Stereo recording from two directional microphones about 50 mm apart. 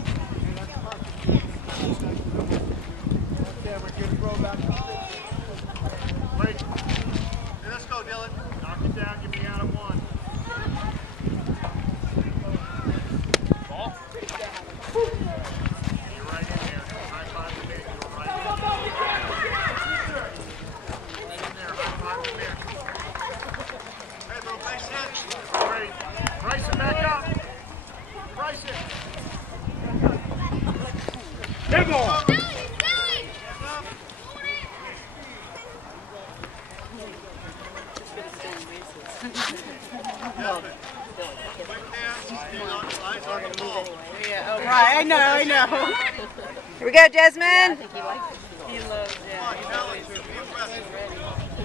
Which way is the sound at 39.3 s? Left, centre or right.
Centre.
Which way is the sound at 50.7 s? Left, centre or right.
Right.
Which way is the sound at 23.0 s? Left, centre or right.
Right.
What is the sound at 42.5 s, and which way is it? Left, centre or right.
Speech, left.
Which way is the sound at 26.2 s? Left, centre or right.
Right.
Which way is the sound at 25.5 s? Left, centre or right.
Right.